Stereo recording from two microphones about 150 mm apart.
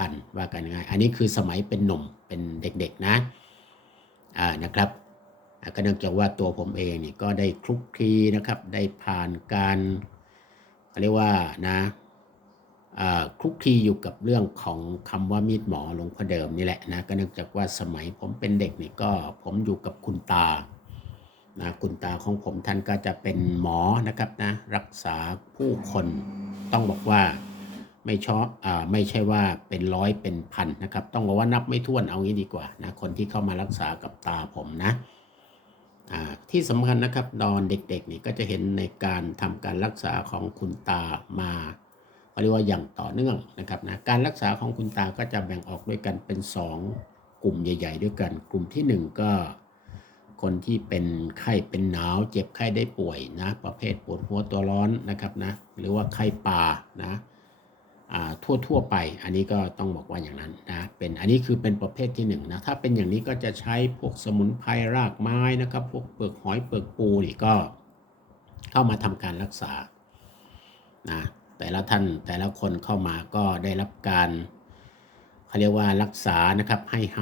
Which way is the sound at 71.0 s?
55° left (ahead or behind).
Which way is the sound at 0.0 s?
60° left (ahead or behind).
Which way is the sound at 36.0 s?
55° left (ahead or behind).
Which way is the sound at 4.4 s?
50° left (ahead or behind).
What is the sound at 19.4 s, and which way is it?
Speech, 50° left (ahead or behind).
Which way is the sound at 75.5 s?
55° left (ahead or behind).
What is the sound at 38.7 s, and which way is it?
Speech, 60° left (ahead or behind).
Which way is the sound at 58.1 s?
50° left (ahead or behind).